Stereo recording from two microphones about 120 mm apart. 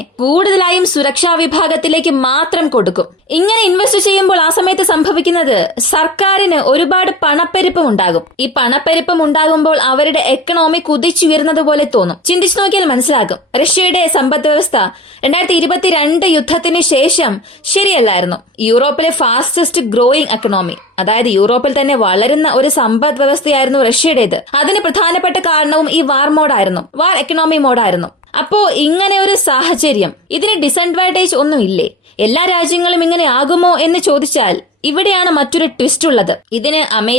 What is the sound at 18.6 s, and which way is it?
Speech, 50° left (ahead or behind).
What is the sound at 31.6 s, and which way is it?
Speech, 55° left (ahead or behind).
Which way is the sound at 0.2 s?
40° left (ahead or behind).